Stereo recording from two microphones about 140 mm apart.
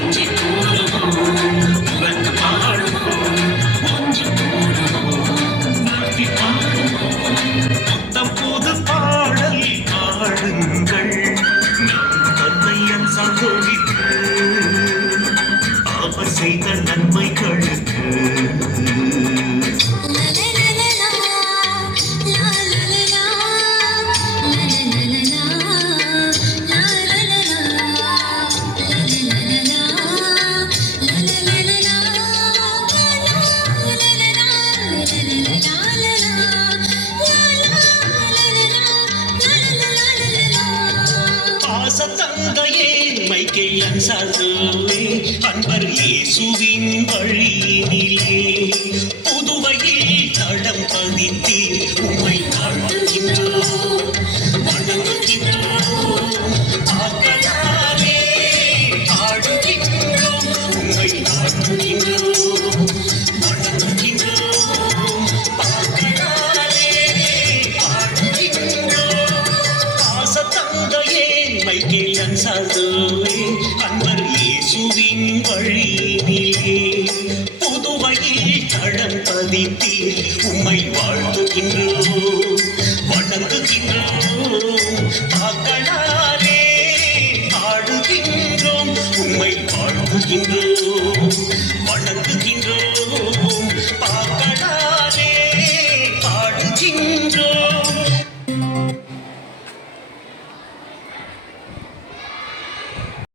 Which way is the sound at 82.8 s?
45° left (ahead or behind).